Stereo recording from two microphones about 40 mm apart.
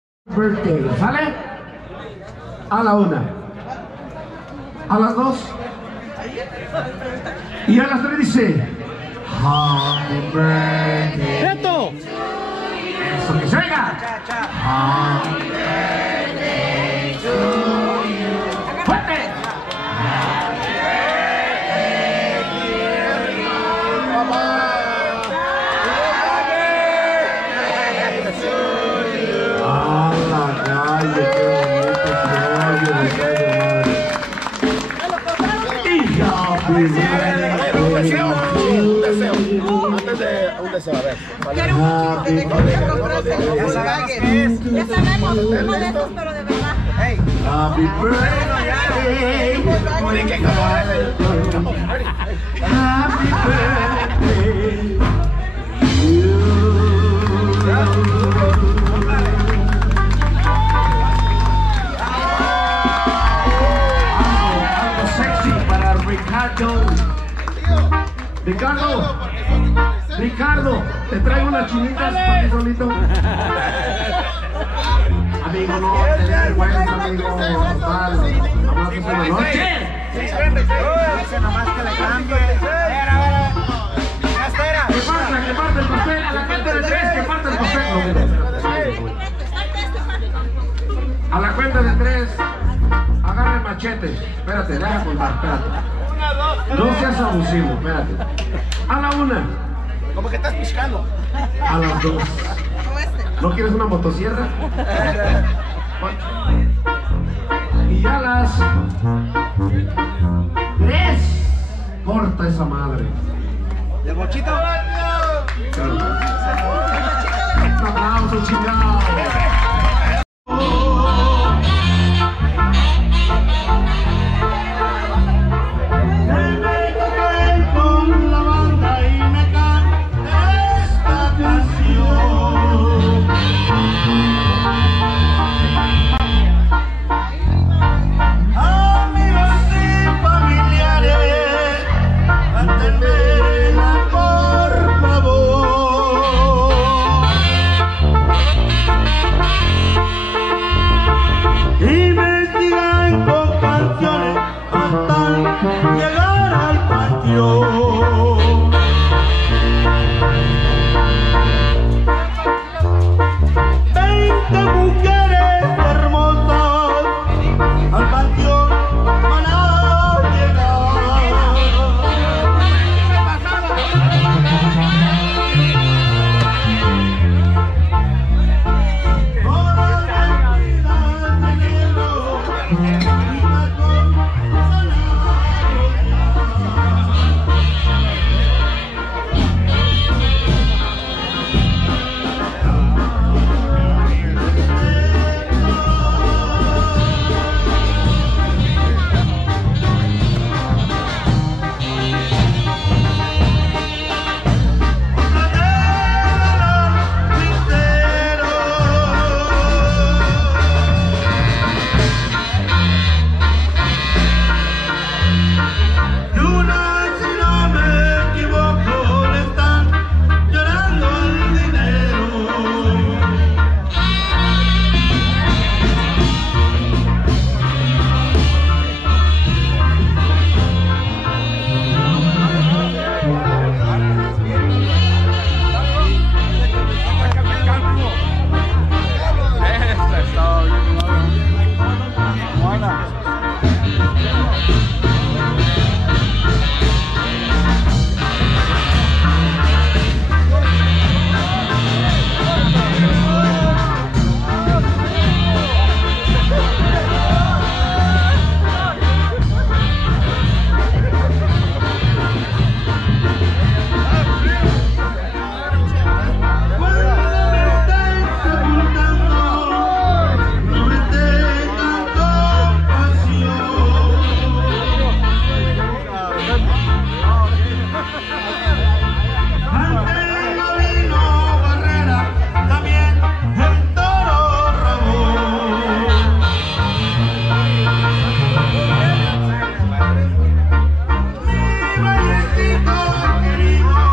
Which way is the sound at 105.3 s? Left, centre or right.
Right.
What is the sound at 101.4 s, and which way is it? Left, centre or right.
A man's voice, right.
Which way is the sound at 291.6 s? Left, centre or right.
Right.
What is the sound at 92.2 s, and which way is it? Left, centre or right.
Music, right.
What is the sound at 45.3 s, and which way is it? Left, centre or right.
Speech, right.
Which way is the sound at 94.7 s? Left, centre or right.
Right.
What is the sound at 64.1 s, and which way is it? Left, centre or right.
Run, right.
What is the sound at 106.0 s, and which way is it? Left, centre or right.
Music, right.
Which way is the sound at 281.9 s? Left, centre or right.
Centre.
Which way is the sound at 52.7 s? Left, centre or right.
Centre.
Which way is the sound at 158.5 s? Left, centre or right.
Right.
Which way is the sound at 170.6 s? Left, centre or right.
Right.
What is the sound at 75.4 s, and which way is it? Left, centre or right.
Speech, right.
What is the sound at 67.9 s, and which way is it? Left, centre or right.
Music, right.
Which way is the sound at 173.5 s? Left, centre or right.
Right.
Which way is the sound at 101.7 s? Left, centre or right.
Right.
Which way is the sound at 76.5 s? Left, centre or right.
Centre.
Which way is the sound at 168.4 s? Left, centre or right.
Right.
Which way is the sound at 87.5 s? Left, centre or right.
Centre.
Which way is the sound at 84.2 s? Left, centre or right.
Right.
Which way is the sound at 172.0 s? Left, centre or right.
Right.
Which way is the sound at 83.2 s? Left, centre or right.
Centre.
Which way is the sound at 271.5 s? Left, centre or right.
Centre.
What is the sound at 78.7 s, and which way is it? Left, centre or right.
A man's voice, centre.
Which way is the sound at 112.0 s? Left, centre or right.
Right.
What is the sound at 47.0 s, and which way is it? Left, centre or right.
Speech, right.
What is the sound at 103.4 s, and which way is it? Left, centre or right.
Speech, right.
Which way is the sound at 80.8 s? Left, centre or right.
Right.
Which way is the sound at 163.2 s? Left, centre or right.
Centre.